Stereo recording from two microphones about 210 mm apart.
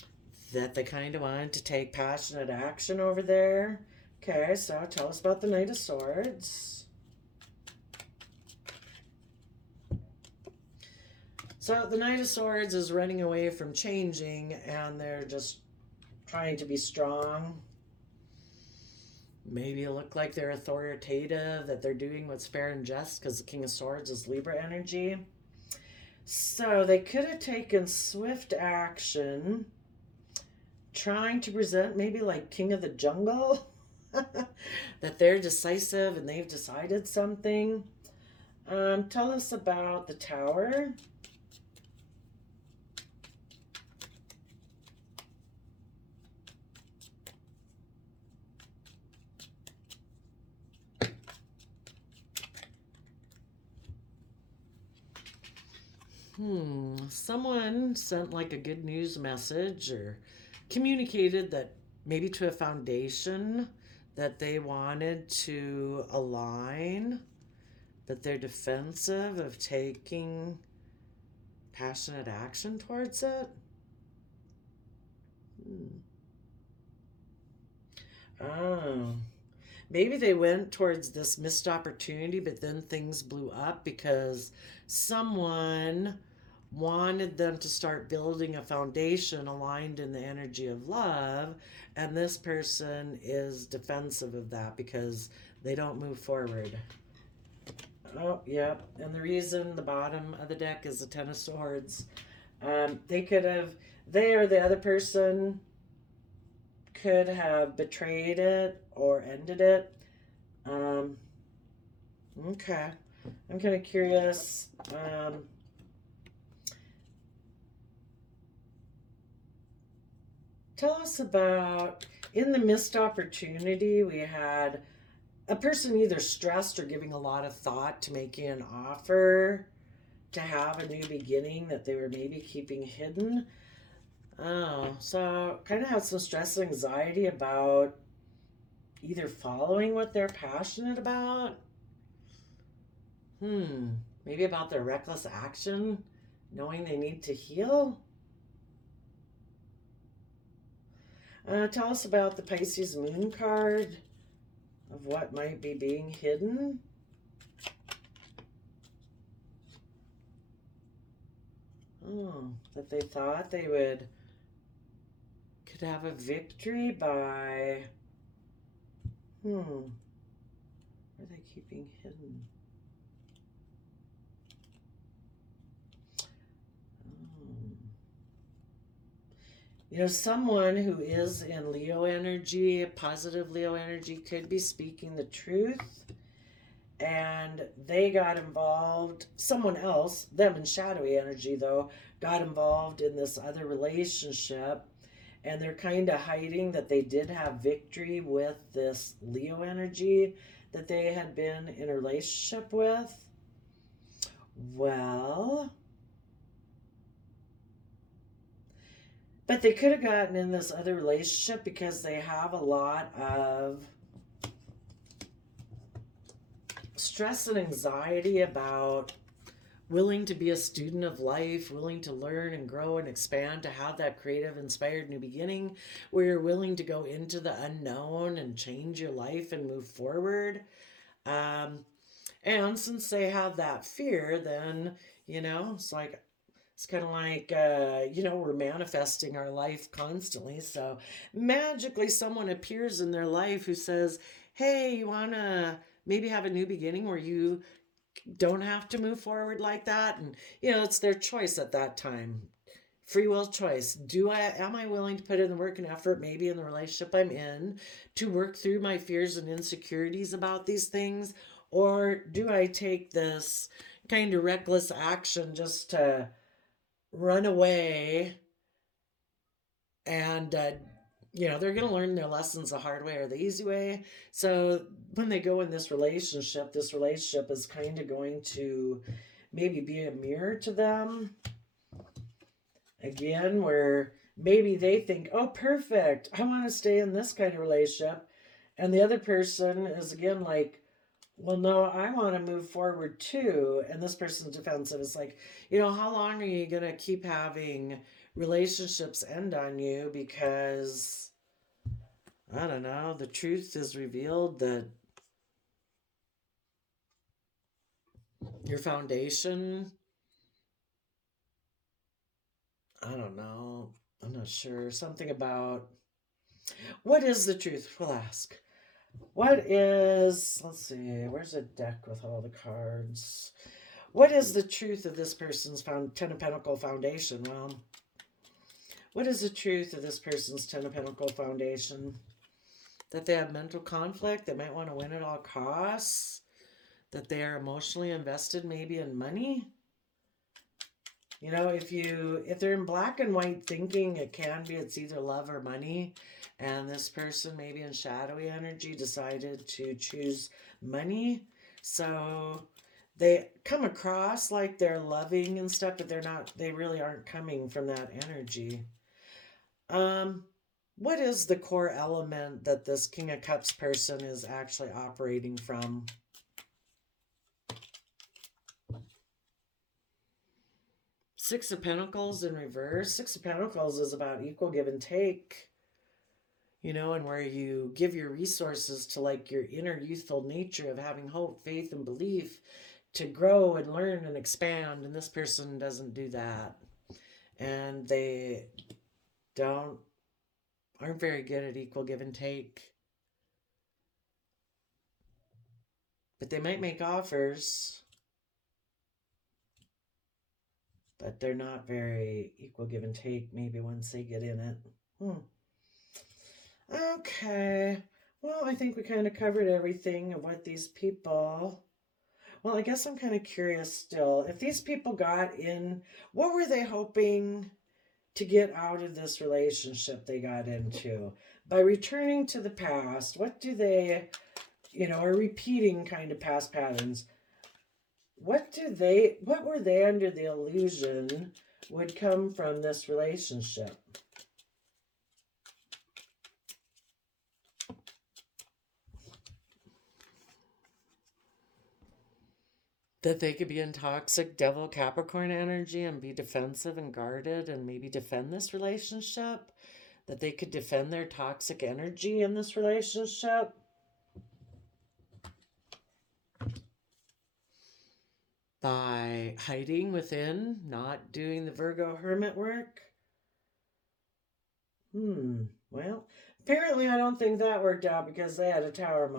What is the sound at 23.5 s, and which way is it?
Speech, 45° left (ahead or behind).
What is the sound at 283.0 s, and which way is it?
Speech, 45° left (ahead or behind).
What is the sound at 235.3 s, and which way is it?
Speech, 50° left (ahead or behind).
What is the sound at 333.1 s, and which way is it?
Speech, 50° left (ahead or behind).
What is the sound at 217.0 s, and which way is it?
Speech, 45° left (ahead or behind).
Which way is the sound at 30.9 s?
40° left (ahead or behind).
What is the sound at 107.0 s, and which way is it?
Speech, 40° left (ahead or behind).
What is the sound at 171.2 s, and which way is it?
Speech, 40° left (ahead or behind).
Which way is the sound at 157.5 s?
25° left (ahead or behind).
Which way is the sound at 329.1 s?
40° left (ahead or behind).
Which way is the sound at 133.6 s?
45° left (ahead or behind).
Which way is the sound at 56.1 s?
50° left (ahead or behind).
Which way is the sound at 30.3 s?
40° left (ahead or behind).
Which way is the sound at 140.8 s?
45° left (ahead or behind).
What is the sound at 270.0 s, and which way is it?
Speech, 45° left (ahead or behind).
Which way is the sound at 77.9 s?
45° left (ahead or behind).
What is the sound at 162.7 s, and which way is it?
Speech, 45° left (ahead or behind).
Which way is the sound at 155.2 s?
40° left (ahead or behind).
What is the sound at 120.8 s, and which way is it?
Speech, 40° left (ahead or behind).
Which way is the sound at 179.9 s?
40° left (ahead or behind).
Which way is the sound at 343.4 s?
20° left (ahead or behind).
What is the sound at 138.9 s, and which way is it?
Speech, 45° left (ahead or behind).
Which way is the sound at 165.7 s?
50° left (ahead or behind).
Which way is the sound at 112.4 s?
45° left (ahead or behind).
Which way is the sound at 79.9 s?
45° left (ahead or behind).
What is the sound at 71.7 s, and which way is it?
Speech, 45° left (ahead or behind).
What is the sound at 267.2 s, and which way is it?
Speech, 45° left (ahead or behind).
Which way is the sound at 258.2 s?
45° left (ahead or behind).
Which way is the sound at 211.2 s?
40° left (ahead or behind).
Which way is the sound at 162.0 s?
45° left (ahead or behind).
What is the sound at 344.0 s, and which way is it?
Speech, 45° left (ahead or behind).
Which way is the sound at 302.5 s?
45° left (ahead or behind).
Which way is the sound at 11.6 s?
45° left (ahead or behind).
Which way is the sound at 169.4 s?
40° left (ahead or behind).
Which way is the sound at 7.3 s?
25° left (ahead or behind).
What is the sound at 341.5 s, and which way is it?
Speech, 40° left (ahead or behind).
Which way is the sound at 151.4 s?
45° left (ahead or behind).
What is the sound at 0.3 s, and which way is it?
Speech, 50° left (ahead or behind).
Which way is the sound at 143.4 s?
50° left (ahead or behind).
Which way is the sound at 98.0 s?
45° left (ahead or behind).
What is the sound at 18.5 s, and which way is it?
Speech, 50° left (ahead or behind).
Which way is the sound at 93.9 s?
45° left (ahead or behind).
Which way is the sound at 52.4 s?
30° left (ahead or behind).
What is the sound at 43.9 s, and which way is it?
Shuffling cards, 25° left (ahead or behind).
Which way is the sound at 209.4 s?
40° left (ahead or behind).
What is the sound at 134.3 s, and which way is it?
Speech, 50° left (ahead or behind).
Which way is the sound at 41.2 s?
25° left (ahead or behind).